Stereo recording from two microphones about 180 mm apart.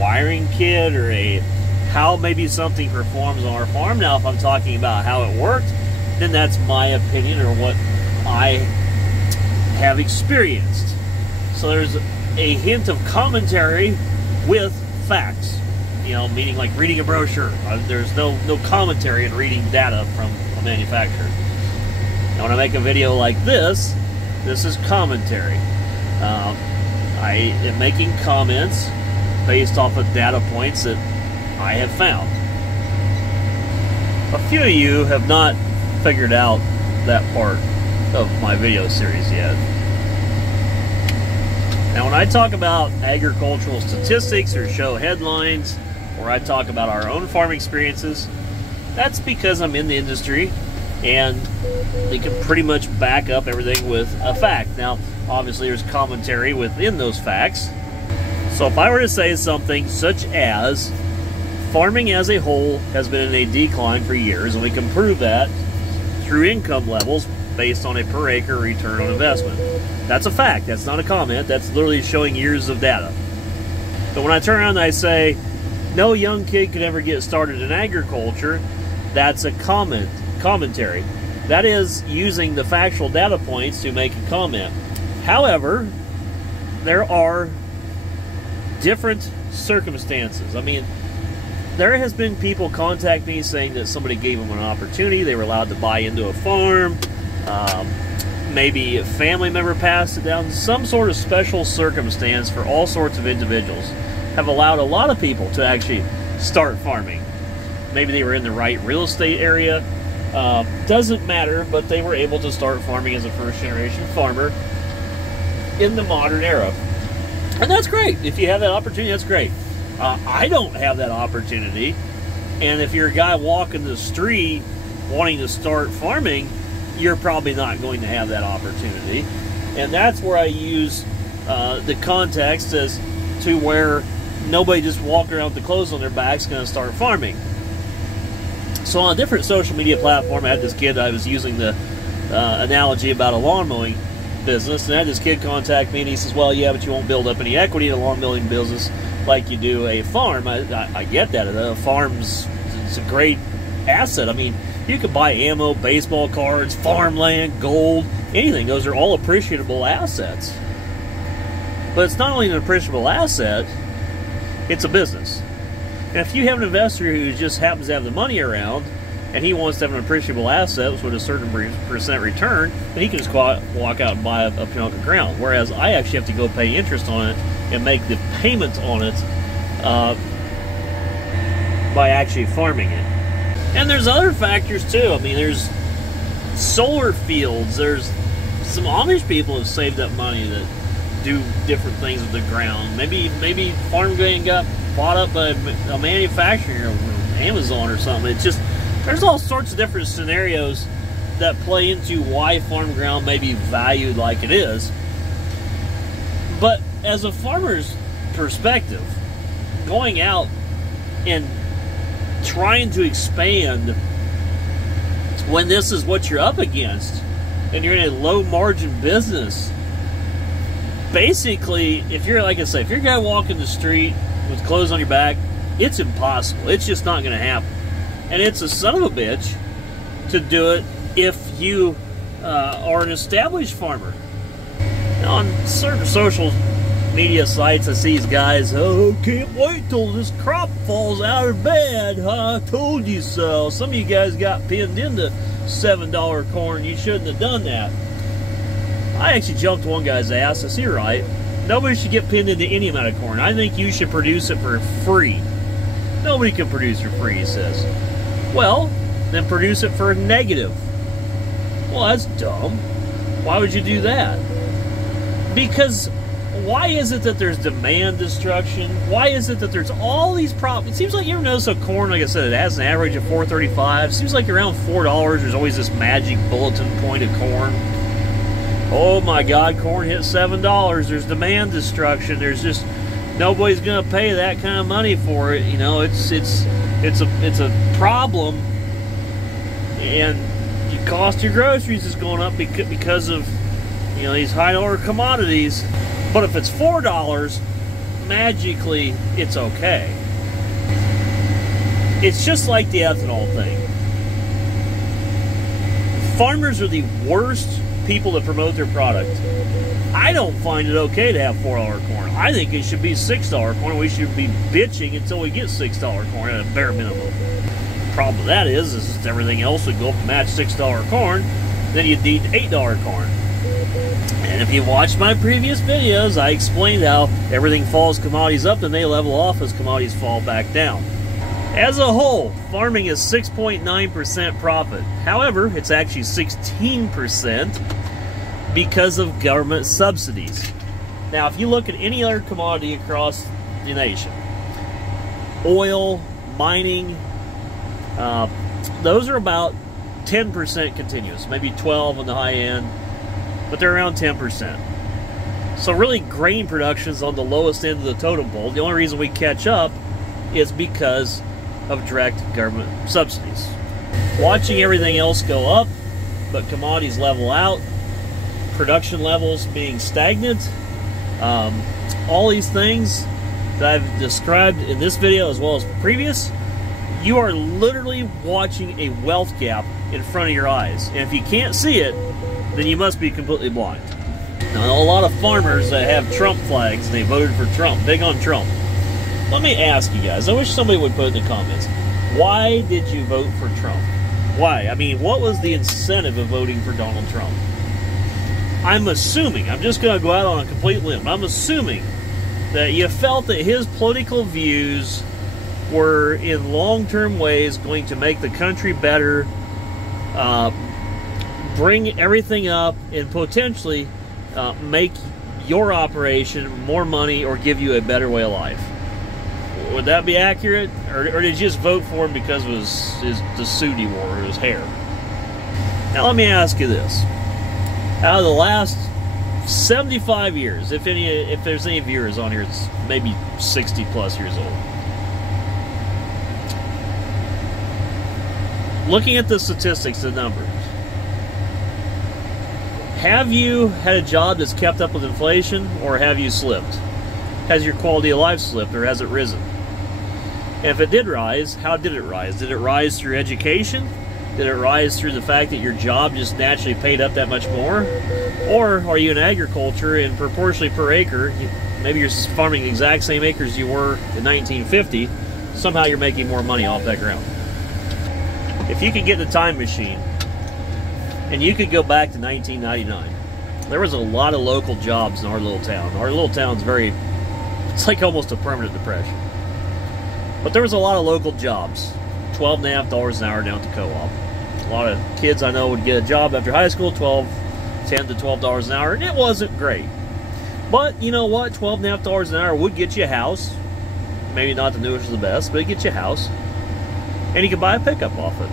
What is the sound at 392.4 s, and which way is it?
Speech, 30° right (ahead or behind).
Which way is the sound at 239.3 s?
35° right (ahead or behind).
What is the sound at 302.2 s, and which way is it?
Speech, 15° right (ahead or behind).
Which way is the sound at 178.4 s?
30° right (ahead or behind).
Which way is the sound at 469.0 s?
15° right (ahead or behind).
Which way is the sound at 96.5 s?
15° left (ahead or behind).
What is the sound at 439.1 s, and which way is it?
Speech, 25° right (ahead or behind).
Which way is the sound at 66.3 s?
10° right (ahead or behind).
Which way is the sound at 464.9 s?
40° right (ahead or behind).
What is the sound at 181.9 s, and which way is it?
Speech, centre (ahead or behind).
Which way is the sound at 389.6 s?
35° right (ahead or behind).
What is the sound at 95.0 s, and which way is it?
Speech, 20° right (ahead or behind).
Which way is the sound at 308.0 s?
20° right (ahead or behind).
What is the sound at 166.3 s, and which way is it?
Speech, 25° right (ahead or behind).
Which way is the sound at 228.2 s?
25° right (ahead or behind).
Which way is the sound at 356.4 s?
15° right (ahead or behind).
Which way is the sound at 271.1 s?
30° right (ahead or behind).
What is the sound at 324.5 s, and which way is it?
Speech, 20° right (ahead or behind).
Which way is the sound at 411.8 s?
30° right (ahead or behind).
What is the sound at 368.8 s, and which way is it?
Speech, 35° right (ahead or behind).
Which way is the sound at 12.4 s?
20° right (ahead or behind).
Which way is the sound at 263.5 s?
25° right (ahead or behind).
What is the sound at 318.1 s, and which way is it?
Speech, 5° right (ahead or behind).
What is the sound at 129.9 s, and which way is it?
Speech, 35° right (ahead or behind).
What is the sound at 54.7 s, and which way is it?
Speech, 20° right (ahead or behind).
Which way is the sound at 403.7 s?
20° right (ahead or behind).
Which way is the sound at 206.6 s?
25° right (ahead or behind).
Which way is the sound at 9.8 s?
20° right (ahead or behind).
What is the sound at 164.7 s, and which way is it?
Speech, 20° right (ahead or behind).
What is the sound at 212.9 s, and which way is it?
Speech, 20° right (ahead or behind).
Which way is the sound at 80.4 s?
30° right (ahead or behind).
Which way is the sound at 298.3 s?
20° right (ahead or behind).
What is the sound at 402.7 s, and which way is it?
Speech, 10° right (ahead or behind).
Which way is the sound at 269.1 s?
30° right (ahead or behind).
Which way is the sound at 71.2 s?
20° right (ahead or behind).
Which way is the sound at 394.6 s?
5° right (ahead or behind).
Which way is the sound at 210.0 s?
25° right (ahead or behind).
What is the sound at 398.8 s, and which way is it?
Speech, 15° right (ahead or behind).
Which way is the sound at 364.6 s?
30° right (ahead or behind).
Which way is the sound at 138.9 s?
20° right (ahead or behind).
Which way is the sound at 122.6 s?
25° right (ahead or behind).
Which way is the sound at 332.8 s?
20° right (ahead or behind).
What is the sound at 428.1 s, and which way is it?
Speech, 25° right (ahead or behind).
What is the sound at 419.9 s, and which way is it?
Speech, 25° right (ahead or behind).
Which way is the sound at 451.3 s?
20° right (ahead or behind).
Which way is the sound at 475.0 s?
25° right (ahead or behind).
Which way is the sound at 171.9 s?
20° right (ahead or behind).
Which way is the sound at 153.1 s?
30° right (ahead or behind).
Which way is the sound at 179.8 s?
30° right (ahead or behind).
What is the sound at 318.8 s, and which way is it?
Speech, 15° right (ahead or behind).